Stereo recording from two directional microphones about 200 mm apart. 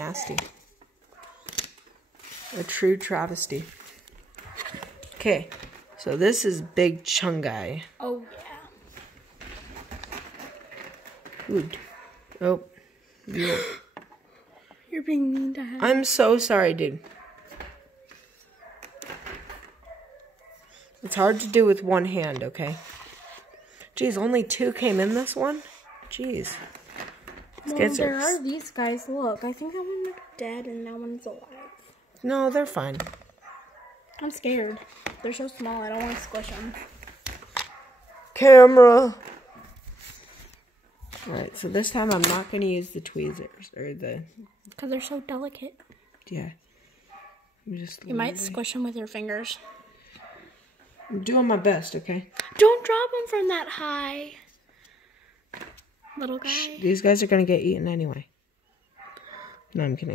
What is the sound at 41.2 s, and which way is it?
Speech, 25° left (ahead or behind).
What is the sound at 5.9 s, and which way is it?
Speech, centre (ahead or behind).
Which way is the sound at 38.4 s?
15° left (ahead or behind).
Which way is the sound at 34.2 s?
35° left (ahead or behind).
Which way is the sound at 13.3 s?
Centre (ahead or behind).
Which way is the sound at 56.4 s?
45° left (ahead or behind).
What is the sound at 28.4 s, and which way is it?
A woman's voice, 20° left (ahead or behind).